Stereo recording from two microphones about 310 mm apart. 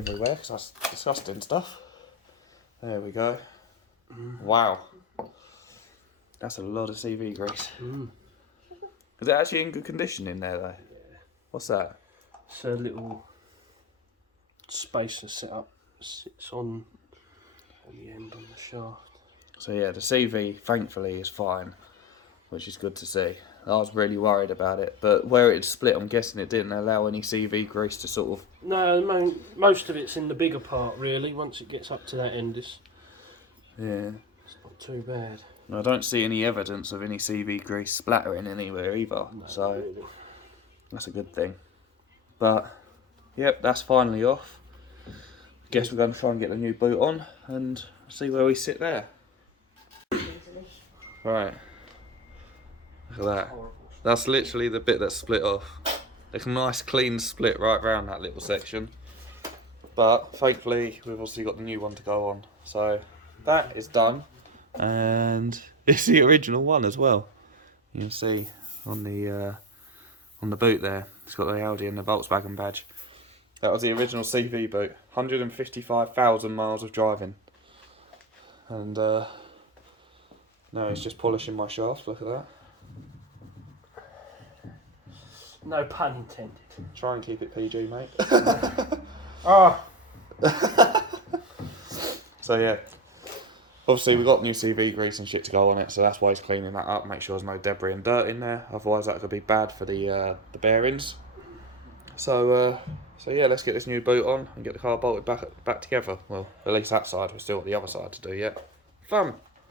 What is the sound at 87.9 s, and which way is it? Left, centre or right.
Speech, centre.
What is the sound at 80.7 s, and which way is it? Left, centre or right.
Speech, centre.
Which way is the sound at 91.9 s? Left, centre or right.
Centre.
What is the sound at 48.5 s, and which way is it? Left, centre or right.
Speech, centre.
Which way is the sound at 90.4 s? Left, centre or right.
Centre.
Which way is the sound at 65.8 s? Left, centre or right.
Right.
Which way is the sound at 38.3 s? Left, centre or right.
Centre.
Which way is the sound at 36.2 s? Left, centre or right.
Centre.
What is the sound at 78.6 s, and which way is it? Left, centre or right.
Speech, centre.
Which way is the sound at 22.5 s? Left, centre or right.
Centre.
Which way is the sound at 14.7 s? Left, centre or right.
Centre.